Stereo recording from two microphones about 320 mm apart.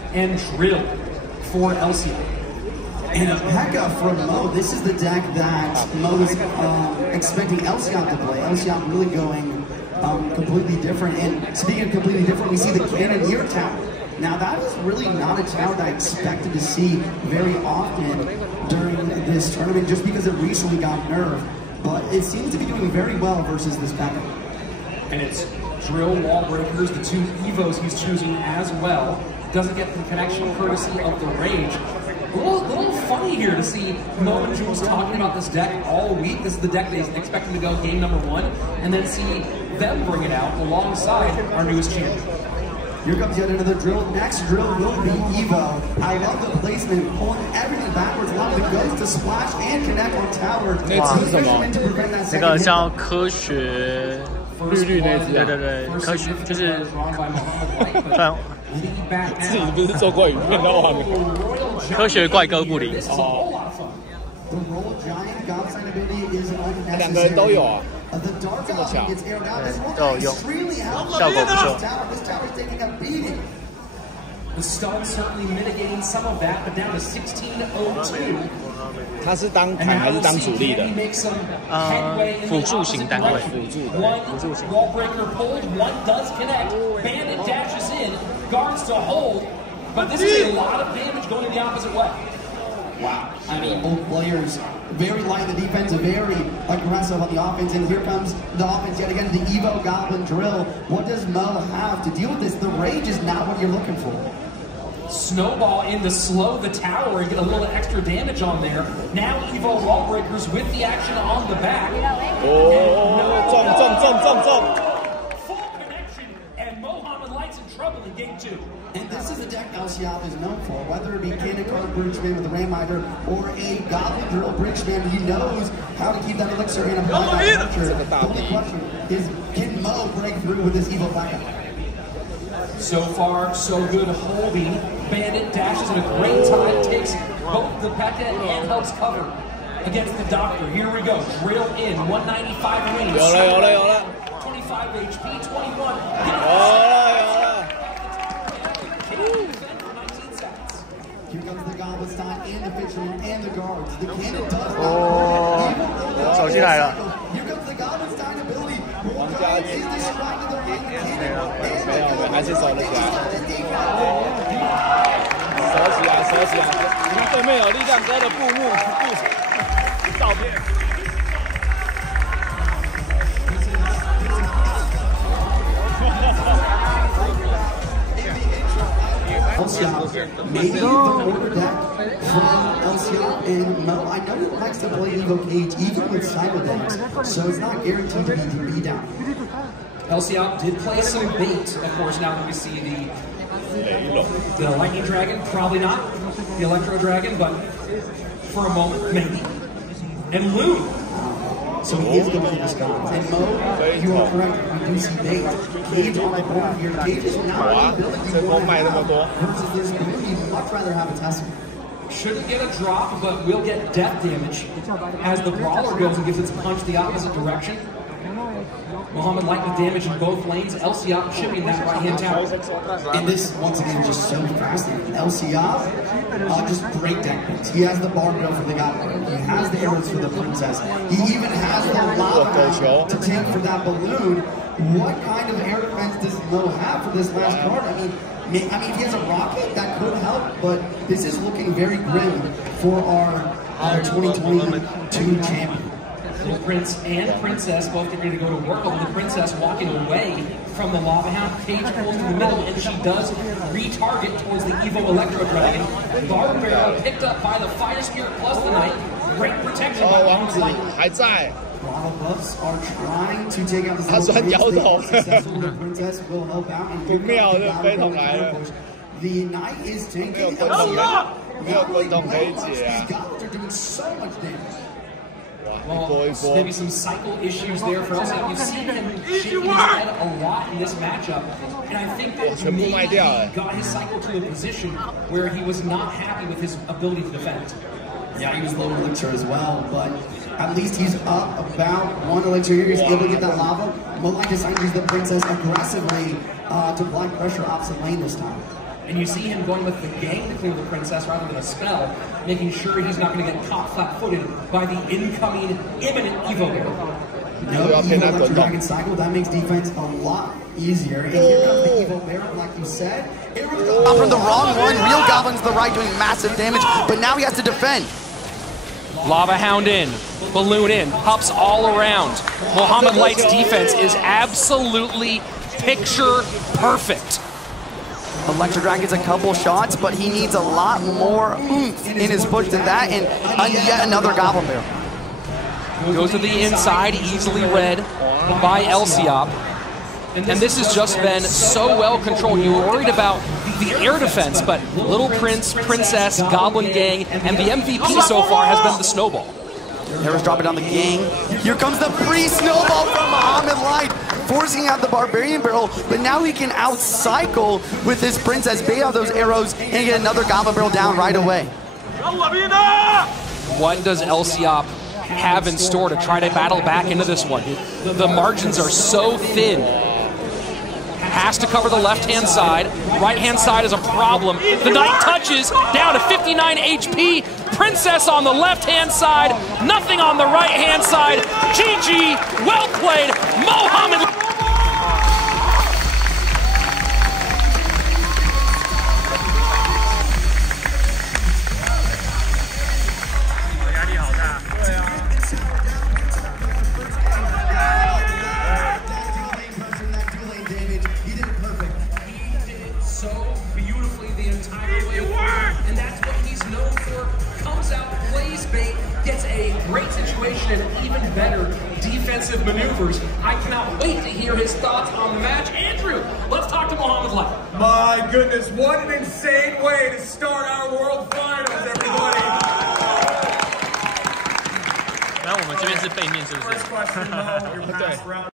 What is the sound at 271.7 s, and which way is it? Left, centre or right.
A man's voice, right.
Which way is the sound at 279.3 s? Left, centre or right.
Centre.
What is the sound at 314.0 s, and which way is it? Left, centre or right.
Speech, centre.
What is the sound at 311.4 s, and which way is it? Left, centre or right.
Speech, right.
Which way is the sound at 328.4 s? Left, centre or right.
Centre.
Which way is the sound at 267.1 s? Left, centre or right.
Right.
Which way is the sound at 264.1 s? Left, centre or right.
Right.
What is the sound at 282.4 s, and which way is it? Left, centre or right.
A man's voice, right.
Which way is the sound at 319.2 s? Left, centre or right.
Centre.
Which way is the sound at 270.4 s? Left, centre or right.
Right.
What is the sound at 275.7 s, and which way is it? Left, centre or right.
Speech, right.